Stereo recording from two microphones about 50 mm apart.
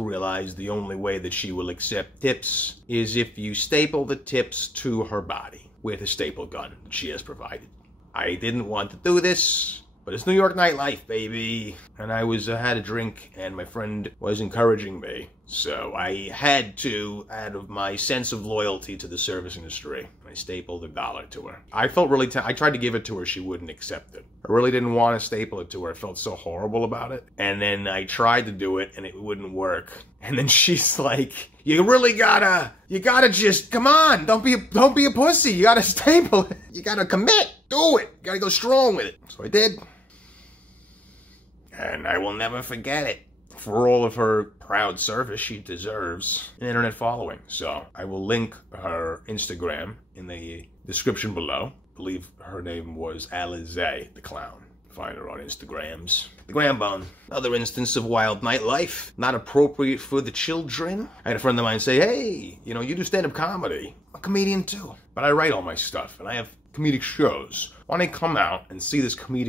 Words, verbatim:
realized the only way that she will accept tips is if you staple the tips to her body with a staple gun she has provided. I didn't want to do this, but it's New York nightlife, baby. And I was uh, had a drink, and my friend was encouraging me. So I had to, out of my sense of loyalty to the service industry, I stapled a dollar to her. I felt really, t I tried to give it to her, she wouldn't accept it. I really didn't want to staple it to her, I felt so horrible about it. And then I tried to do it, and it wouldn't work. And then she's like, you really gotta, you gotta just, come on, don't be, don't be a pussy, you gotta staple it. You gotta commit, do it, you gotta go strong with it. So I did. And I will never forget it. For all of her proud service, she deserves an internet following. So I will link her Instagram in the description below. I believe her name was Alizé the Clown. Find her on Instagrams. The Grambone. Another instance of wild nightlife. Not appropriate for the children. I had a friend of mine say, hey, you know, you do stand-up comedy. I'm a comedian too. But I write all my stuff, and I have comedic shows. Why don't I come out and see this comedic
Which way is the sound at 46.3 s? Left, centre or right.
Left.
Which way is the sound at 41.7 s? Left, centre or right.
Left.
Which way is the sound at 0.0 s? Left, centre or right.
Left.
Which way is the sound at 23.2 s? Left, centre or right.
Left.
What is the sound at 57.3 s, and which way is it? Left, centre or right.
Speech, left.